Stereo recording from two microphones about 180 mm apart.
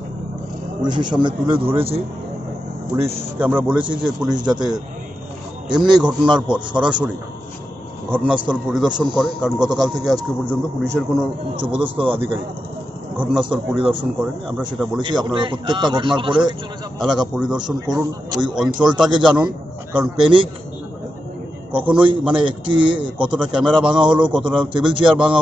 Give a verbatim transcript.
পুলিশের সামনে তুলে ধরেছি। পুলিশকে আমরা বলেছি যে পুলিশ যাতে এমনি ঘটনার পর সরাসরি ঘটনাস্থল পরিদর্শন করে, কারণ গতকাল থেকে আজকে পর্যন্ত পুলিশের কোনো উচ্চপদস্থ আধিকারিক ঘটনাস্থল পরিদর্শন করেন। আমরা সেটা বলেছি, আপনারা প্রত্যেকটা ঘটনার পরে এলাকা পরিদর্শন করুন, ওই অঞ্চলটাকে জানুন, কারণ প্যানিক কখনোই মানে একটি কতটা ক্যামেরা ভাঙা হলো, কতটা টেবিল চেয়ার ভাঙা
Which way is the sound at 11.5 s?
25° right (ahead or behind).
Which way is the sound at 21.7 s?
10° right (ahead or behind).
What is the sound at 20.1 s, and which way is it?
A man's voice, 25° right (ahead or behind).